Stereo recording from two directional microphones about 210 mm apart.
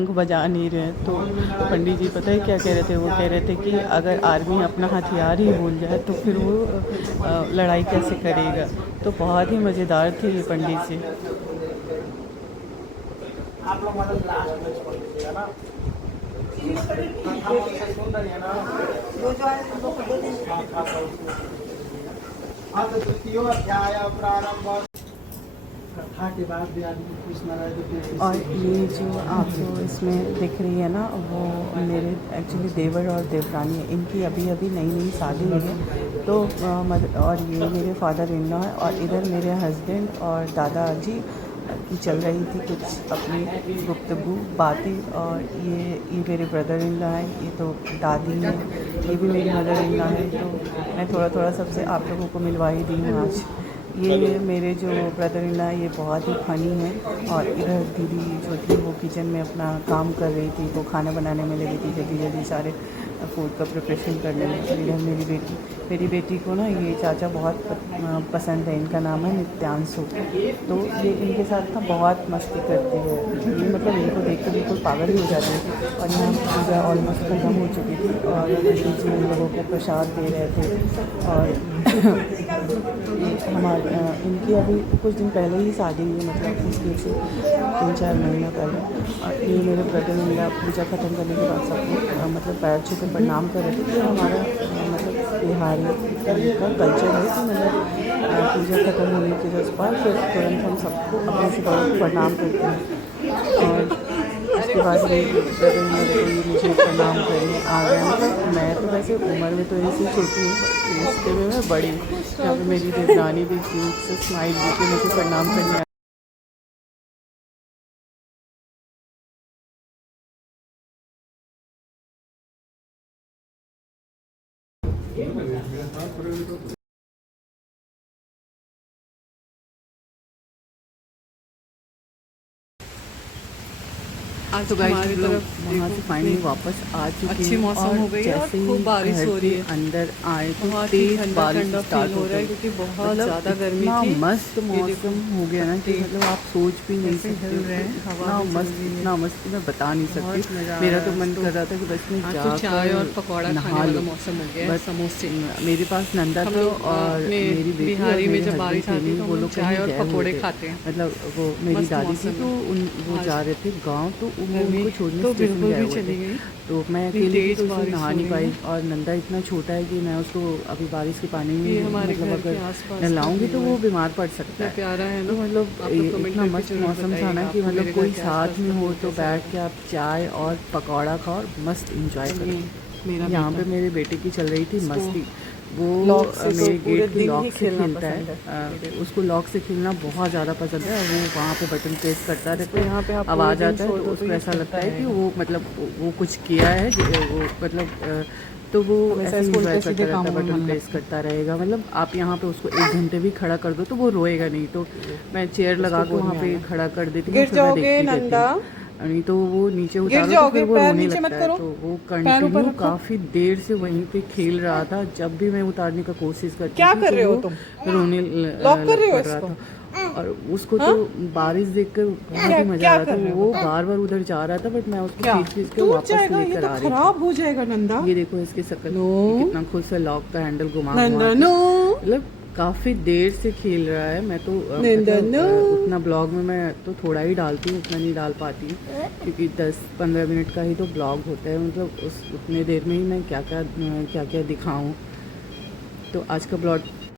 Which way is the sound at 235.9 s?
10° left (ahead or behind).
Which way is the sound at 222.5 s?
40° right (ahead or behind).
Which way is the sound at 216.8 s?
30° right (ahead or behind).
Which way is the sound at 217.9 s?
10° left (ahead or behind).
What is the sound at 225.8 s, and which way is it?
A woman's voice, 20° right (ahead or behind).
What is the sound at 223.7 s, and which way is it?
Speech, 10° left (ahead or behind).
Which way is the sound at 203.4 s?
10° left (ahead or behind).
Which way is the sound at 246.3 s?
10° left (ahead or behind).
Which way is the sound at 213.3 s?
10° left (ahead or behind).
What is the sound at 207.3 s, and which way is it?
Speech, 15° right (ahead or behind).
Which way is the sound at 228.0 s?
10° left (ahead or behind).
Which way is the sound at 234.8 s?
15° right (ahead or behind).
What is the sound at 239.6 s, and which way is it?
Speech, 15° left (ahead or behind).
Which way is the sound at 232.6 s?
10° left (ahead or behind).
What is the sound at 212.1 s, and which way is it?
Speech, 10° left (ahead or behind).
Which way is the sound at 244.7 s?
10° left (ahead or behind).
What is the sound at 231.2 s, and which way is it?
Speech, 15° right (ahead or behind).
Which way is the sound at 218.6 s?
25° right (ahead or behind).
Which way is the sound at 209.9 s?
10° left (ahead or behind).